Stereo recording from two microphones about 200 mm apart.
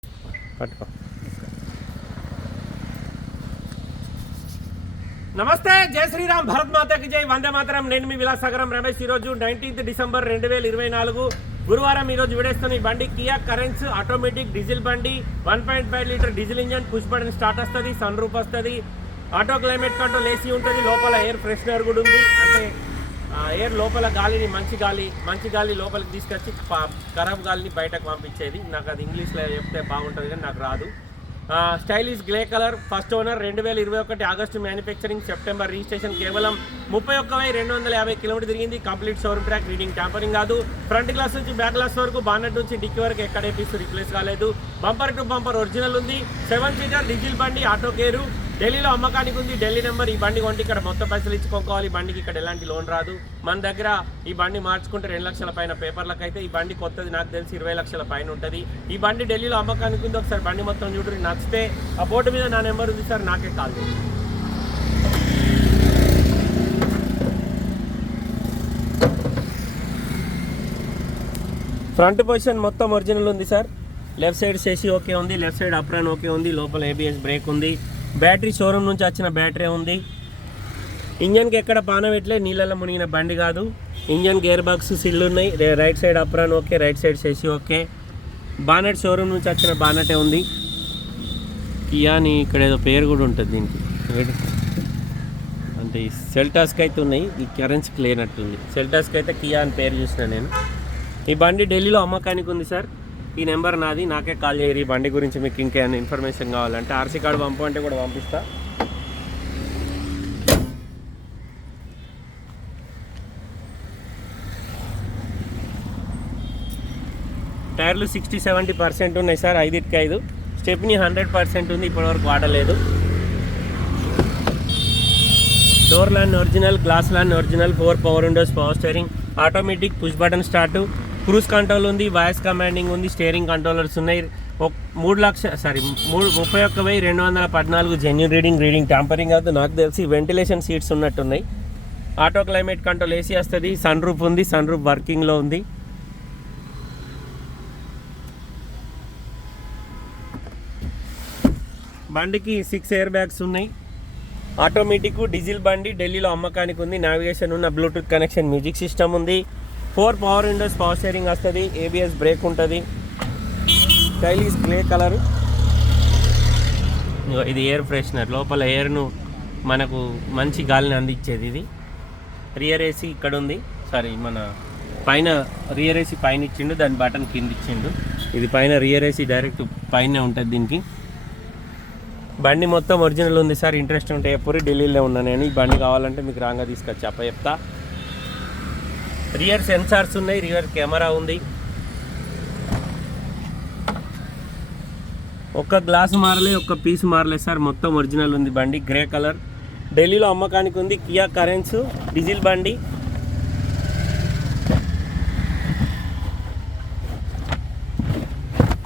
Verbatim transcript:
పట్టుకో. నమస్తే, జై శ్రీరామ్, భారత్ మాతాకి జై, వందే మాతరం. నేను మీ విలాసాగరం రమేష్. ఈరోజు నైన్టీన్త్ డిసెంబర్ రెండు వేల ఇరవై నాలుగు గురువారం. ఈరోజు విడేస్తున్న ఈ బండి కియా కరెన్స్ ఆటోమేటిక్ డీజిల్ బండి. One point five litre diesel engine, push button start వస్తుంది, సన్ రూఫ్ వస్తుంది, ఆటో క్లైమేట్ కంట్రోల్ ఏసీ ఉంటుంది, లోపల ఎయిర్ ఫ్రెషనర్ కూడా ఉంది. అంటే ఎయిర్ లోపల గాలిని మంచి గాలి మంచి గాలి లోపలికి తీసుకొచ్చి ఖరాబ్ గాలిని బయటకు పంపించేది. నాకు అది ఇంగ్లీష్లో చెప్తే బాగుంటుంది కానీ నాకు రాదు. Stylish grey colour, first owner, రెండు వేల ఇరవై ఒకటి ఆగస్టు మ్యానుఫ్యాక్చరింగ్, సెప్టెంబర్ రిజిస్ట్రేషన్. కేవలం ముప్పై ఒక్క వెయ్యి రెండు వందల యాభై కిలోమీటర్ తిరిగింది. Complete showroom track, reading, tampering కాదు. ఫ్రంట్ గ్లాస్ నుంచి బ్యాక్ గ్లాస్ వరకు, బానెట్ నుంచి డిక్కీ వరకు ఎక్కడే పీస్ రీప్లేస్ కాలేదు. బంపర్ టు బంపర్ ఒరిజినల్ ఉంది. సెవెన్ సీటర్ డీజిల్ బండి, ఆటో కేరు. ఢిల్లీలో అమ్మకానికి ఉంది. ఢిల్లీ నెంబర్. ఈ బండి కొంటే ఇక్కడ మొత్తం పైసలు ఇచ్చుకోవాలి. ఈ బండికి ఇక్కడ ఎలాంటి లోన్ రాదు. మన దగ్గర ఈ బండి మార్చుకుంటే రెండు లక్షల పైన పేపర్లకు అయితే. ఈ బండి కొత్తది నాకు తెలిసి ఇరవై లక్షల పైన ఉంటుంది. ఈ బండి ఢిల్లీలో అమ్మకానికి ఉంది. ఒకసారి బండి మొత్తం చూడండి. నచ్చితే ఆ బోర్డు మీద నా నెంబర్ ఉంది సార్, నాకే కాల్ చేయండి. ఫ్రంట్ పొజిషన్ మొత్తం ఒరిజినల్ ఉంది సార్. లెఫ్ట్ సైడ్ సేసి ఓకే ఉంది, లెఫ్ట్ సైడ్ అప్రాన్ ఓకే ఉంది, లోపల ఏబిఎస్ బ్రేక్ ఉంది. బ్యాటరీ షోరూమ్ నుంచి వచ్చిన బ్యాటరీ ఉంది. ఇంజన్కి ఎక్కడ పానవెట్లే, నీళ్ళలో మునిగిన బండి కాదు. ఇంజన్ గేర్ బాక్స్ సిల్లు ఉన్నాయి. Right side apron okay, right side సేసి ఓకే. బానెట్ షోరూమ్ నుంచి వచ్చిన బానెటే ఉంది. కియా అని ఇక్కడ ఏదో పేరు కూడా ఉంటుంది దీనికి. అంటే ఈ సెల్టాస్కి అయితే ఉన్నాయి, ఈ కరెన్స్కి లేనట్టుంది. సెల్టాస్కి అయితే కియా అని పేరు చూసిన నేను. ఈ బండి ఢిల్లీలో అమ్మకానికి ఉంది సార్. ఈ నెంబర్ నాది, నాకే కాల్ చేయరు. ఈ బండి గురించి మీకు ఇంకేమైనా ఇన్ఫర్మేషన్ కావాలంటే ఆర్సీ కార్డు పంపు అంటే కూడా పంపిస్తా. టైర్లు సిక్స్టీ సెవెంటీ పర్సెంట్ ఉన్నాయి సార్, ఐదుకి ఐదు. స్టెప్ని హండ్రెడ్ పర్సెంట్ ఉంది, ఇప్పటివరకు వాడలేదు. Door land original, glass land original, four power Windows, power steering, automatic, push button start, cruise control ఉంది, వాయిస్ కమాండింగ్ ఉంది, స్టీరింగ్ కంట్రోలర్స్ ఉన్నాయి. మూడు లక్ష సారీ మూడు ముప్పై ఒక్క వెయ్యి రెండు వందల పద్నాలుగు జెన్యూన్ రీడింగ్, రీడింగ్ ట్యాంపరింగ్ కాదు. నాకు తెలిసి వెంటిలేషన్ సీట్స్ ఉన్నట్టున్నాయి. ఆటో క్లైమేట్ కంట్రోల్ ఏసీ వస్తుంది, సన్ రూఫ్ ఉంది, సన్ రూఫ్ వర్కింగ్లో ఉంది. బండికి సిక్స్ ఎయిర్ బ్యాగ్స్ ఉన్నాయి. ఆటోమేటిక్ డీజిల్ బండి, ఢిల్లీలో అమ్మకానికి ఉంది. నావిగేషన్ ఉన్న, బ్లూటూత్ కనెక్షన్, మ్యూజిక్ సిస్టమ్ ఉంది. Four power Windows, power steering వస్తుంది, ఏబిఎస్ బ్రేక్ ఉంటుంది. Stylish grey colour. ఇది ఎయిర్ ఫ్రెషనర్, లోపల ఎయిర్ను మనకు మంచి గాలిని అందించేది ఇది. రియర్ ఏసీ ఇక్కడ ఉంది, సారీ మన పైన రియర్ ఏసీ పైన ఇచ్చిండు, దాని బటన్ కింద ఇచ్చిండు. ఇది పైన రియర్ ఏసీ డైరెక్ట్ పైన ఉంటుంది దీనికి. బండి మొత్తం ఒరిజినల్ ఉంది సార్. ఇంట్రెస్ట్ ఉంటే ఎప్పుడు ఢిల్లీలో ఉన్నా నేను. ఈ బండి కావాలంటే మీకు రాంగా తీసుకొచ్చి అప్ప చెప్తా. రియర్ సెన్సార్స్ ఉన్నాయి, రియర్ కెమెరా ఉంది. ఒక్క గ్లాస్ మారలే, ఒక్క పీస్ మారలే సార్, మొత్తం ఒరిజినల్ ఉంది బండి. గ్రే కలర్, ఢిల్లీలో అమ్మకానికి ఉంది. కియా కరెన్స్ డీజిల్ బండి.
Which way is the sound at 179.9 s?
25° left (ahead or behind).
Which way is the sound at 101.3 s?
30° left (ahead or behind).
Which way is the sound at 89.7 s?
10° left (ahead or behind).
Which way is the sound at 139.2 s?
20° left (ahead or behind).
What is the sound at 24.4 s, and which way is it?
Speech, 10° right (ahead or behind).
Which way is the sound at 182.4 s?
15° left (ahead or behind).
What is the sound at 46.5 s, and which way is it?
Speech, 5° right (ahead or behind).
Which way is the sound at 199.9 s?
20° left (ahead or behind).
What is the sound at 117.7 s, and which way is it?
Speech, 5° left (ahead or behind).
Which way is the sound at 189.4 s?
10° left (ahead or behind).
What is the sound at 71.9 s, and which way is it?
Speech, 20° left (ahead or behind).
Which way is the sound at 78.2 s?
20° left (ahead or behind).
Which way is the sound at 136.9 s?
Centre (ahead or behind).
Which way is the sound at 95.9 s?
40° left (ahead or behind).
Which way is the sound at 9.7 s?
10° right (ahead or behind).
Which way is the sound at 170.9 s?
15° left (ahead or behind).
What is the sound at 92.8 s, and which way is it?
Speech, 35° left (ahead or behind).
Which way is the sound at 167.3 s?
Centre (ahead or behind).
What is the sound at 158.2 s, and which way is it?
Speech, 10° right (ahead or behind).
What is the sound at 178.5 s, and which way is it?
Speech, 10° left (ahead or behind).